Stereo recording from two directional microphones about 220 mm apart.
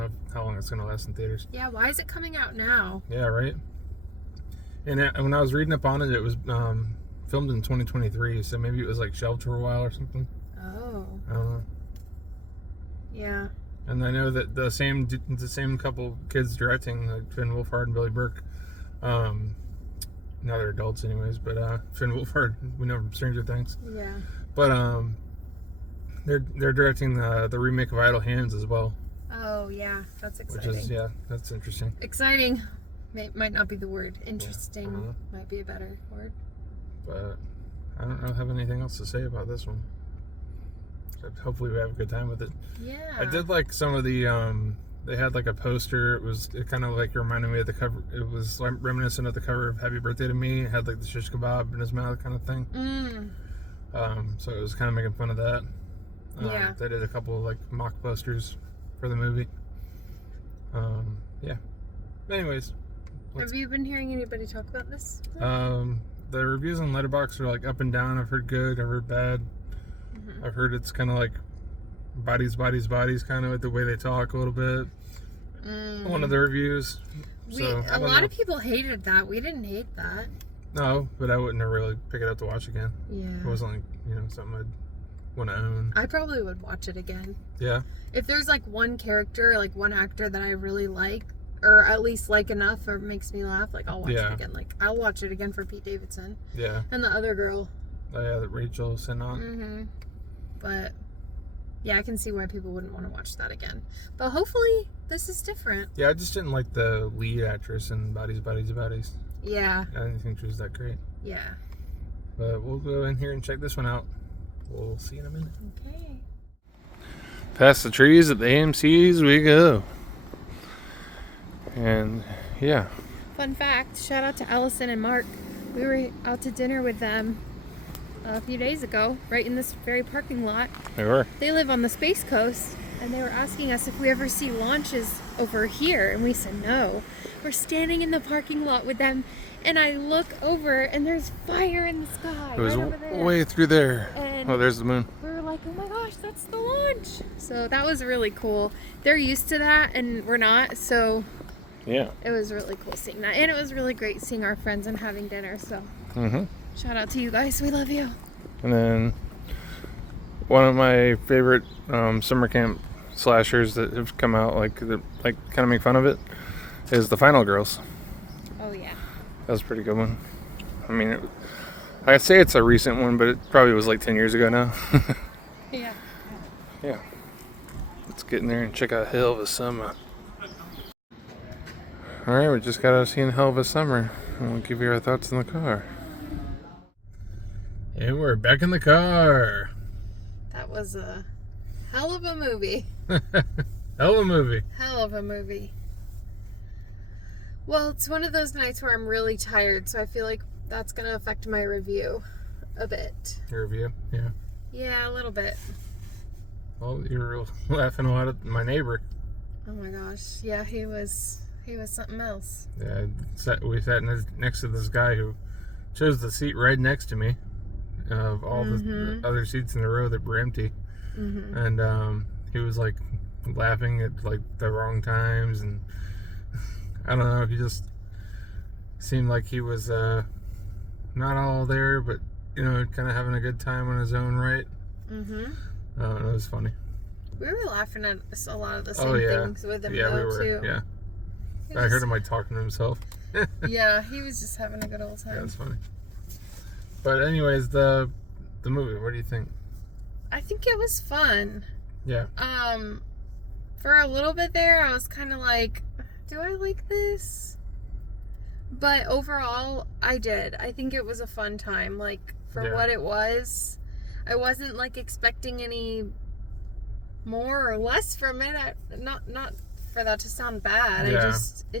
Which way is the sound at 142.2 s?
15° left (ahead or behind).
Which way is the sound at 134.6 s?
60° left (ahead or behind).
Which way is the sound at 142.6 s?
5° left (ahead or behind).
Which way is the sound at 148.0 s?
65° left (ahead or behind).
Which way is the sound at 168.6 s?
45° left (ahead or behind).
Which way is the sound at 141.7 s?
35° left (ahead or behind).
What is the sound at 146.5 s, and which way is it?
Speech, 45° left (ahead or behind).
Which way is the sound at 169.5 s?
Centre (ahead or behind).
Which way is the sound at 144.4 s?
5° left (ahead or behind).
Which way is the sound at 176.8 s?
Centre (ahead or behind).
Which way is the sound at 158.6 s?
10° left (ahead or behind).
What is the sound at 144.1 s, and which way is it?
Speech, 15° left (ahead or behind).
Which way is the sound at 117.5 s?
Centre (ahead or behind).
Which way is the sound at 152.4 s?
75° left (ahead or behind).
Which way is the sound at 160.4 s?
5° left (ahead or behind).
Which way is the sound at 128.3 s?
50° left (ahead or behind).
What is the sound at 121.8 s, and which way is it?
Speech, 5° left (ahead or behind).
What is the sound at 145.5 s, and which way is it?
Speech, 10° left (ahead or behind).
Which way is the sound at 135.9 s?
55° left (ahead or behind).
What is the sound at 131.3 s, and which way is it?
Speech, 50° left (ahead or behind).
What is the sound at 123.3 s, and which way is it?
Speech, 45° left (ahead or behind).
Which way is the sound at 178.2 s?
Centre (ahead or behind).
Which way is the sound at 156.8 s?
60° left (ahead or behind).